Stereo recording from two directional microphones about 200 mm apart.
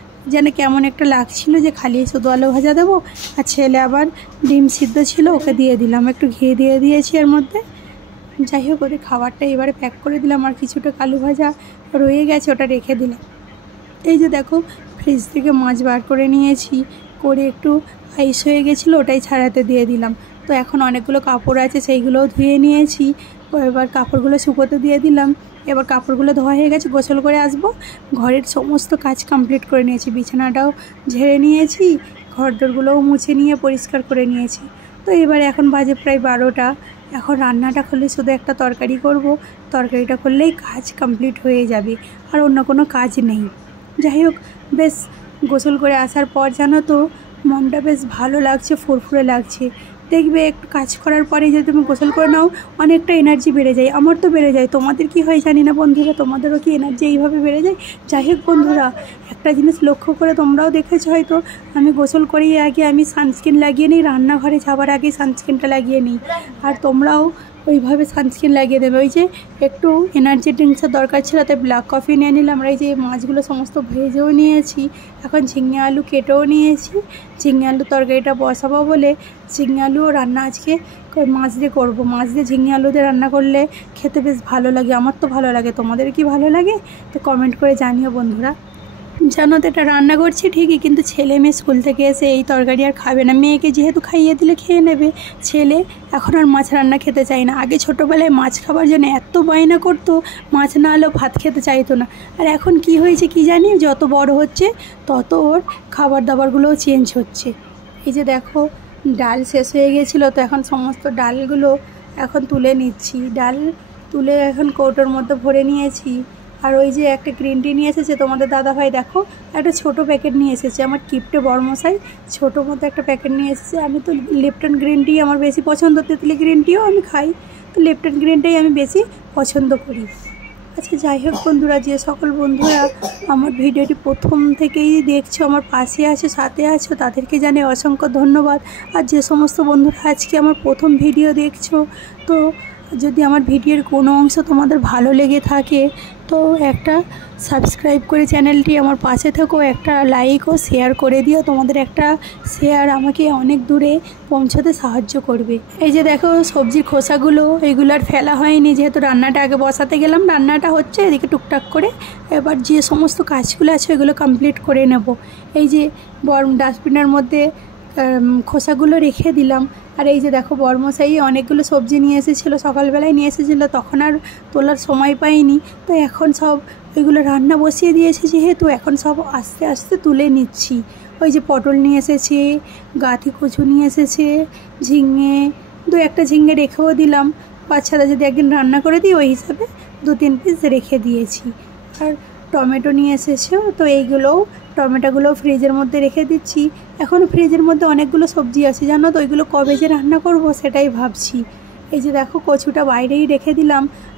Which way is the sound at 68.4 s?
50° right (ahead or behind).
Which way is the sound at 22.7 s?
50° right (ahead or behind).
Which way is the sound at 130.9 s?
40° right (ahead or behind).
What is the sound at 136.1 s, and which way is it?
A woman's voice, 45° right (ahead or behind).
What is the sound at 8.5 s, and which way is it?
A woman's voice, 45° right (ahead or behind).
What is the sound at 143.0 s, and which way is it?
A woman's voice, 45° right (ahead or behind).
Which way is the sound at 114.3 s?
40° right (ahead or behind).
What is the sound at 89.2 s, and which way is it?
A woman's voice, 55° right (ahead or behind).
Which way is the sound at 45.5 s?
40° right (ahead or behind).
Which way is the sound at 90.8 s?
55° right (ahead or behind).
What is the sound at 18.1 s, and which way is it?
A woman's voice, 50° right (ahead or behind).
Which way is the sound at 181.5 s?
45° right (ahead or behind).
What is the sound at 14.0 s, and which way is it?
A woman's voice, 50° right (ahead or behind).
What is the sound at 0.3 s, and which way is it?
A woman's voice, 50° right (ahead or behind).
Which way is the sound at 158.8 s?
55° right (ahead or behind).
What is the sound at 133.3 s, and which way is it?
Speech, 40° right (ahead or behind).